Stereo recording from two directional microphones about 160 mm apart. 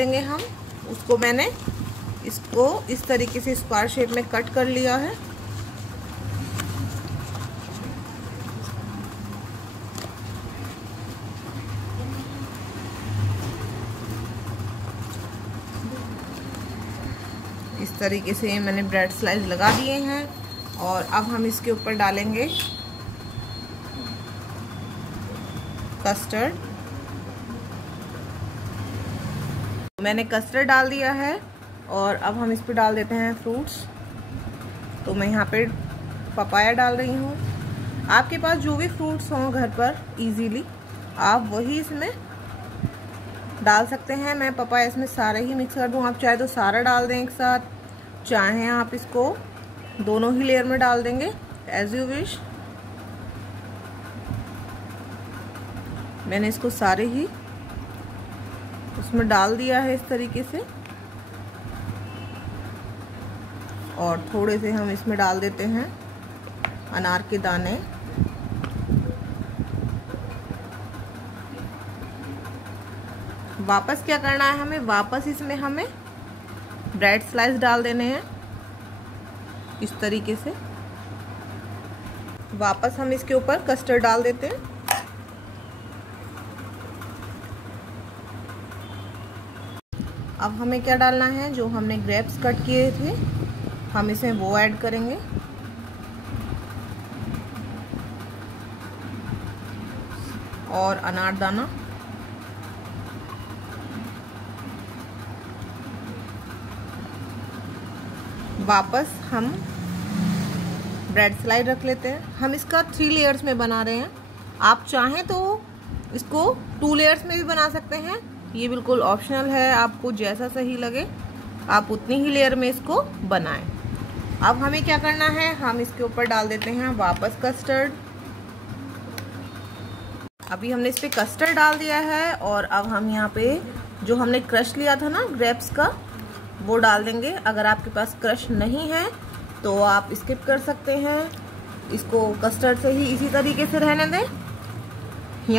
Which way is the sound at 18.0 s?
Centre (ahead or behind).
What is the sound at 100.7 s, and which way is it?
A woman's voice, 5° right (ahead or behind).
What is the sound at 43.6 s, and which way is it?
A woman's voice, 15° left (ahead or behind).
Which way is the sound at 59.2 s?
10° left (ahead or behind).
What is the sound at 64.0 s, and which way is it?
A woman's voice, 10° left (ahead or behind).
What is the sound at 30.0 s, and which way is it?
Speech, centre (ahead or behind).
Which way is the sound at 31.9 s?
10° left (ahead or behind).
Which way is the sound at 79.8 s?
Centre (ahead or behind).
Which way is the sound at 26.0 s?
Centre (ahead or behind).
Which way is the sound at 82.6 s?
5° left (ahead or behind).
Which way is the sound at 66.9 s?
20° left (ahead or behind).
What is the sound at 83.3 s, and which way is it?
A woman's voice, centre (ahead or behind).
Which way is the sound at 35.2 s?
10° left (ahead or behind).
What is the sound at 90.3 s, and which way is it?
A woman's voice, 20° right (ahead or behind).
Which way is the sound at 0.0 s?
Centre (ahead or behind).